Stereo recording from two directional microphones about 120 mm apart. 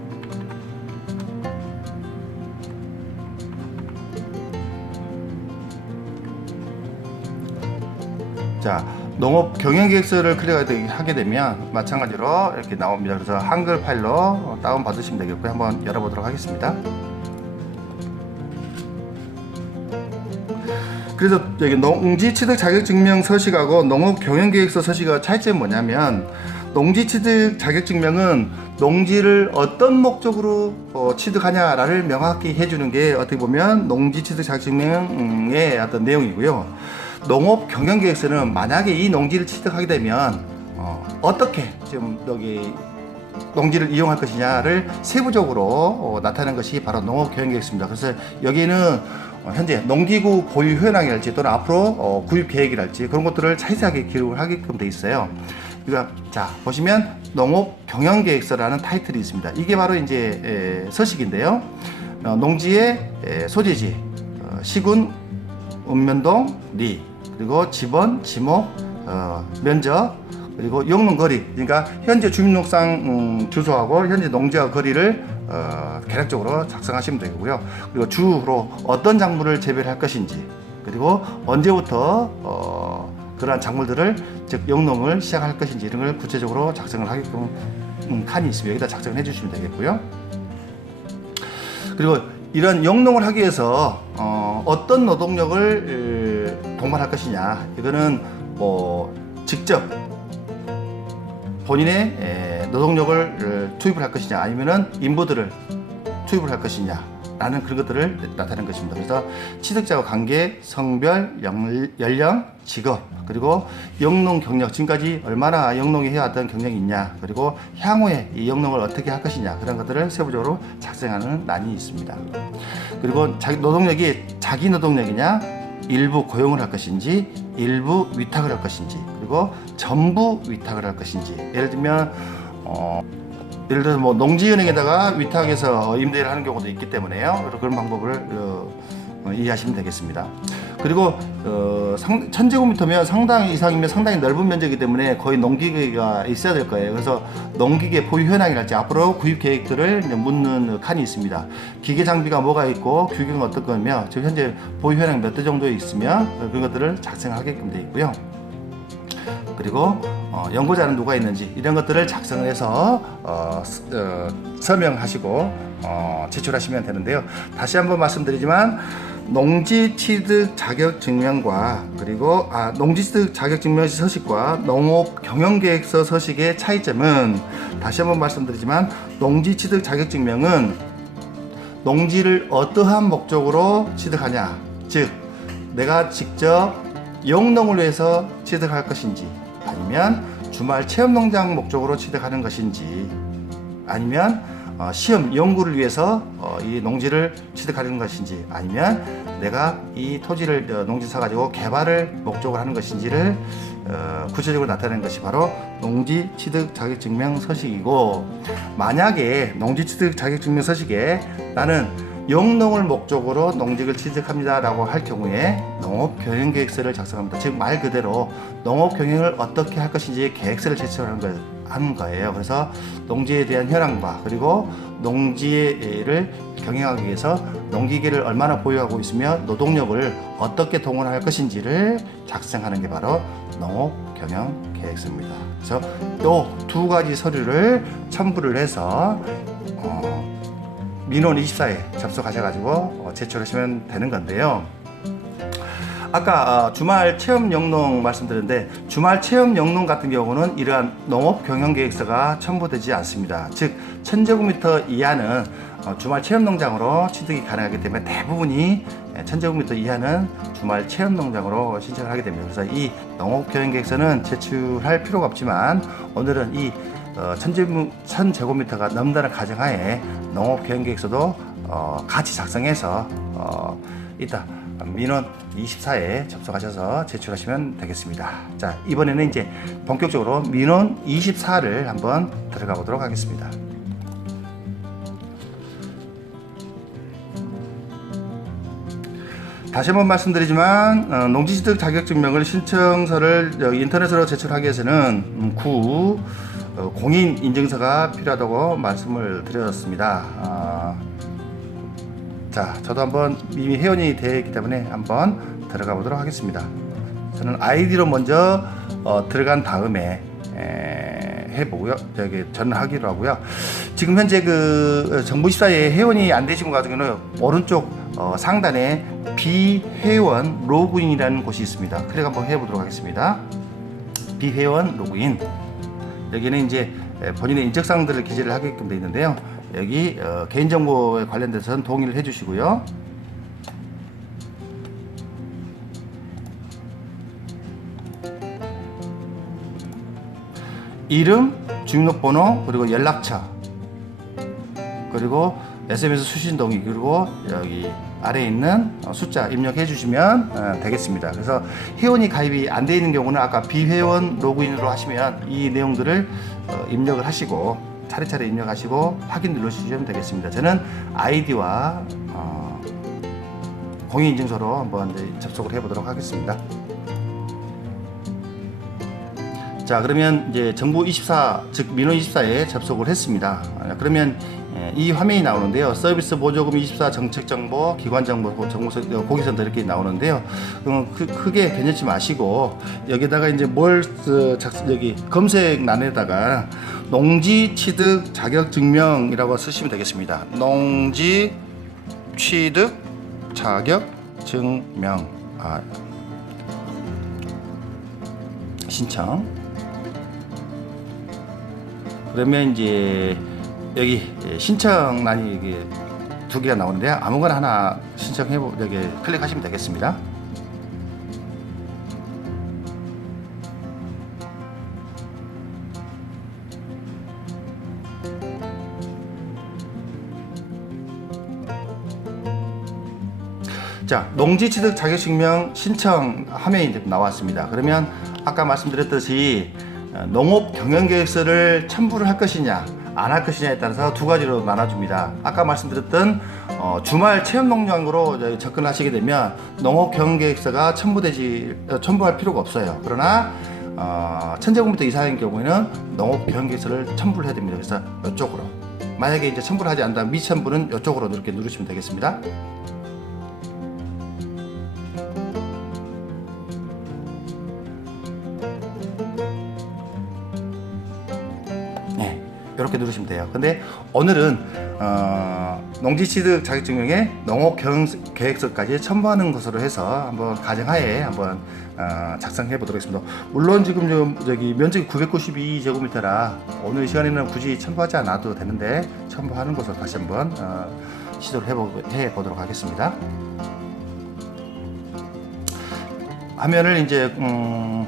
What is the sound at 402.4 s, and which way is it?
Speech, 40° right (ahead or behind).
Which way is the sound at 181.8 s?
30° right (ahead or behind).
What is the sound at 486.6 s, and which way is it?
Speech, 30° right (ahead or behind).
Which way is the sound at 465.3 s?
25° right (ahead or behind).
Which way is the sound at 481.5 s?
35° right (ahead or behind).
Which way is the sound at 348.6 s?
35° right (ahead or behind).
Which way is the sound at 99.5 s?
25° right (ahead or behind).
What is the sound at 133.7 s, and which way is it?
Speech, 30° right (ahead or behind).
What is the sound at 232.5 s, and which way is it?
Speech, 35° right (ahead or behind).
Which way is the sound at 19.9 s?
Centre (ahead or behind).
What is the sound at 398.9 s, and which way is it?
Speech, 50° right (ahead or behind).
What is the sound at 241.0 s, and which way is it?
Speech, 25° right (ahead or behind).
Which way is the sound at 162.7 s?
30° right (ahead or behind).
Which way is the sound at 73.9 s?
20° right (ahead or behind).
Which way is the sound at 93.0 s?
20° right (ahead or behind).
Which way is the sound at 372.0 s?
35° right (ahead or behind).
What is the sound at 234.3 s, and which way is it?
Speech, 35° right (ahead or behind).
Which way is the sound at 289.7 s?
20° right (ahead or behind).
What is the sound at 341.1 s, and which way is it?
Speech, 35° right (ahead or behind).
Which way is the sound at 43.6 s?
25° right (ahead or behind).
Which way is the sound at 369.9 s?
35° right (ahead or behind).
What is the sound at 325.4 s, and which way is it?
Music, centre (ahead or behind).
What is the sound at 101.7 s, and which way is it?
Speech, 30° right (ahead or behind).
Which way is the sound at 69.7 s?
30° right (ahead or behind).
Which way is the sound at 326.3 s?
30° right (ahead or behind).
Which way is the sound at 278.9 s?
20° right (ahead or behind).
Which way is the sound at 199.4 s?
25° right (ahead or behind).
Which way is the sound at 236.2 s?
35° right (ahead or behind).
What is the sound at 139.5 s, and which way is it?
Speech, 30° right (ahead or behind).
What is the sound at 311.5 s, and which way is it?
Speech, 15° right (ahead or behind).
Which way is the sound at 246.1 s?
25° right (ahead or behind).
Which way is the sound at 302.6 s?
20° right (ahead or behind).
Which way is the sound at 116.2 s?
30° right (ahead or behind).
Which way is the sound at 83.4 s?
30° right (ahead or behind).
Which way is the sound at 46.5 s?
35° right (ahead or behind).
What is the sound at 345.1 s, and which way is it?
Speech, 35° right (ahead or behind).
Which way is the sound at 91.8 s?
35° right (ahead or behind).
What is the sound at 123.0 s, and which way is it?
Speech, 40° right (ahead or behind).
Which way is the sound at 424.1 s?
25° right (ahead or behind).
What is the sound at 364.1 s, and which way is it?
Speech, 25° right (ahead or behind).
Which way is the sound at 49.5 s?
20° right (ahead or behind).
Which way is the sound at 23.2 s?
20° right (ahead or behind).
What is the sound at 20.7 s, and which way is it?
Speech, 30° right (ahead or behind).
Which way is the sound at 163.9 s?
20° right (ahead or behind).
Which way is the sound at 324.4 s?
35° right (ahead or behind).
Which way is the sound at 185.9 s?
30° right (ahead or behind).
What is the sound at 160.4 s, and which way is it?
Speech, 35° right (ahead or behind).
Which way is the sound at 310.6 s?
20° right (ahead or behind).